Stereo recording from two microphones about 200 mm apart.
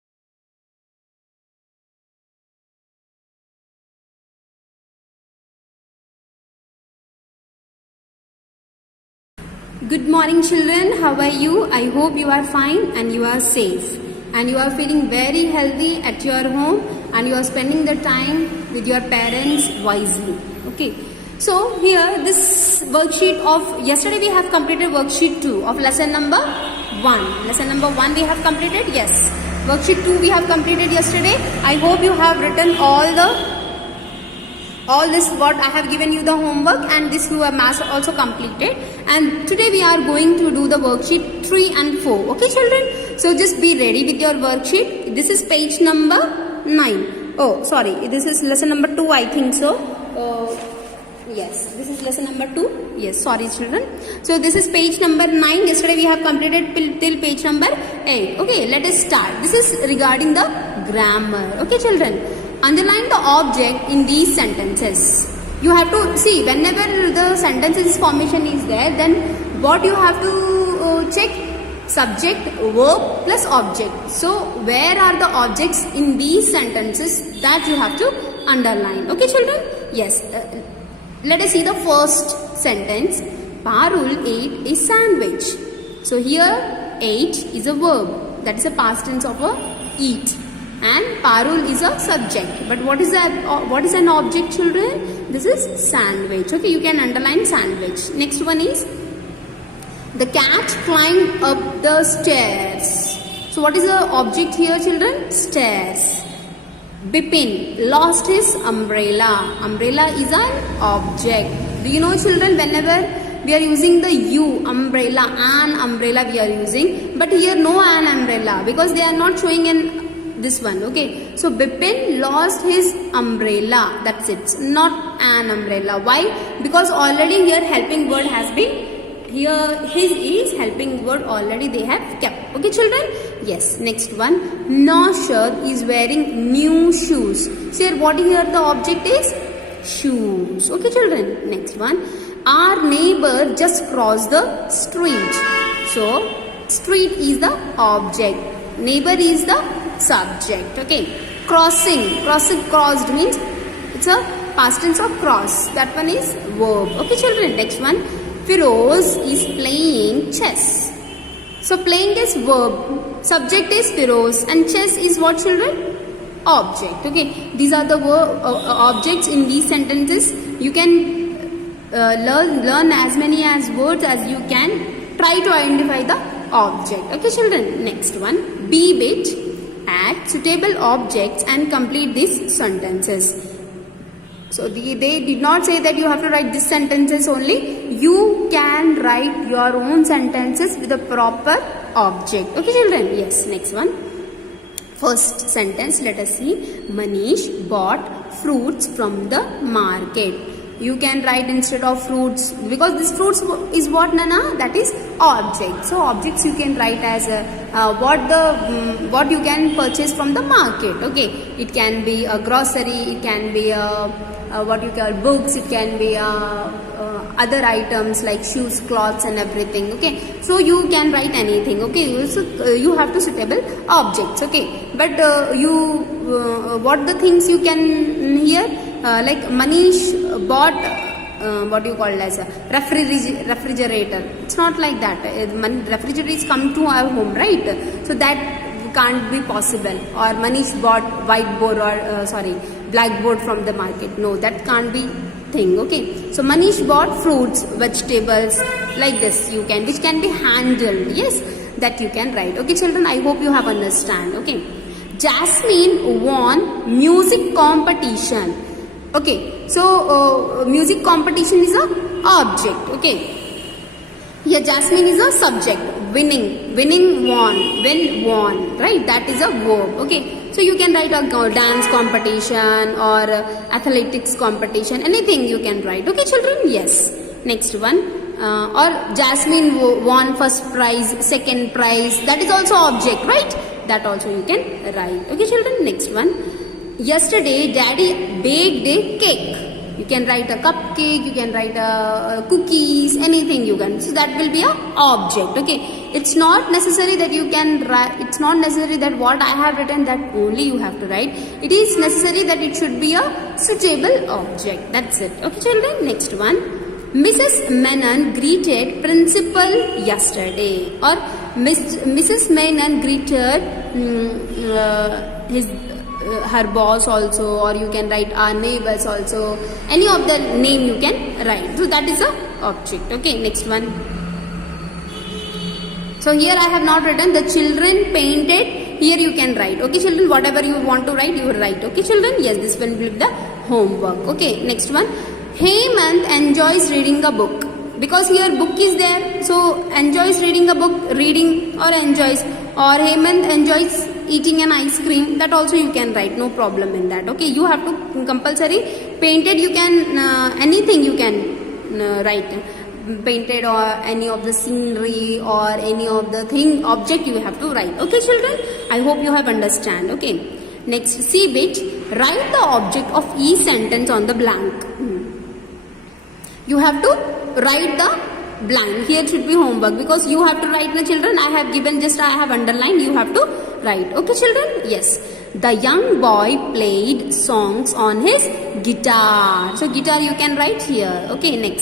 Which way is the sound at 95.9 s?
20° left (ahead or behind).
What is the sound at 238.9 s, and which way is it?
A woman's voice, 15° left (ahead or behind).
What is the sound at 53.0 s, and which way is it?
A woman's voice, 20° left (ahead or behind).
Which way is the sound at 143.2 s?
20° left (ahead or behind).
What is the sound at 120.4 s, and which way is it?
A woman's voice, 20° left (ahead or behind).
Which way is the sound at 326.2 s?
20° left (ahead or behind).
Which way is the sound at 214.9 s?
10° left (ahead or behind).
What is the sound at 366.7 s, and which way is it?
A woman's voice, 20° left (ahead or behind).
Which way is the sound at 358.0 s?
25° left (ahead or behind).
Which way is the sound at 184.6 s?
20° left (ahead or behind).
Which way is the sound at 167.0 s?
20° left (ahead or behind).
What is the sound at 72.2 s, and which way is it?
A woman's voice, 15° left (ahead or behind).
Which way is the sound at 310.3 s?
25° left (ahead or behind).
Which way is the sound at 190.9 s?
15° left (ahead or behind).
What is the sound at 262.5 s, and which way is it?
A woman's voice, 20° left (ahead or behind).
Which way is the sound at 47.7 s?
15° left (ahead or behind).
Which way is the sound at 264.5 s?
20° left (ahead or behind).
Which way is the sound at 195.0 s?
20° left (ahead or behind).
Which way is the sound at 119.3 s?
20° left (ahead or behind).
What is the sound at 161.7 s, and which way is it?
A woman's voice, 20° left (ahead or behind).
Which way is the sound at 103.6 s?
20° left (ahead or behind).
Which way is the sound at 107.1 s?
20° left (ahead or behind).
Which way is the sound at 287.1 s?
25° left (ahead or behind).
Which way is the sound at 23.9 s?
25° left (ahead or behind).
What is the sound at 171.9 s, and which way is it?
A woman's voice, 20° left (ahead or behind).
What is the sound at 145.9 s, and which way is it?
A woman's voice, 20° left (ahead or behind).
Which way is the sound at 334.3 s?
20° left (ahead or behind).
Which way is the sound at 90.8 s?
20° left (ahead or behind).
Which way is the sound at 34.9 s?
15° left (ahead or behind).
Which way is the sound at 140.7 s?
20° left (ahead or behind).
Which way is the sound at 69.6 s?
15° left (ahead or behind).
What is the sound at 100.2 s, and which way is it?
A woman's voice, 25° left (ahead or behind).